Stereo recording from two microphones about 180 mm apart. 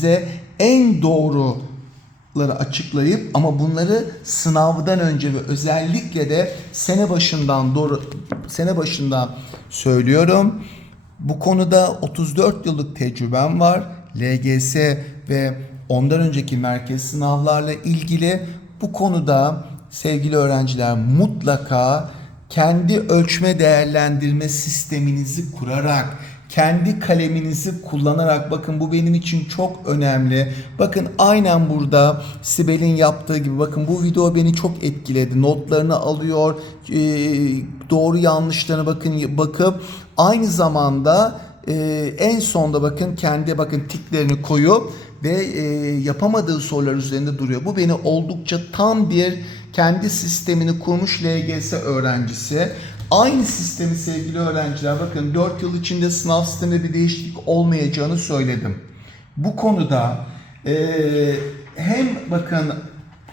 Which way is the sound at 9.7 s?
40° left (ahead or behind).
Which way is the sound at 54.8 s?
30° left (ahead or behind).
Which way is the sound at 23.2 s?
60° left (ahead or behind).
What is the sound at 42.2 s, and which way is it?
A man's voice, 25° left (ahead or behind).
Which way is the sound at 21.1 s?
25° left (ahead or behind).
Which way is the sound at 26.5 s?
45° left (ahead or behind).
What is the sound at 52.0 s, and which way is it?
Speech, 35° left (ahead or behind).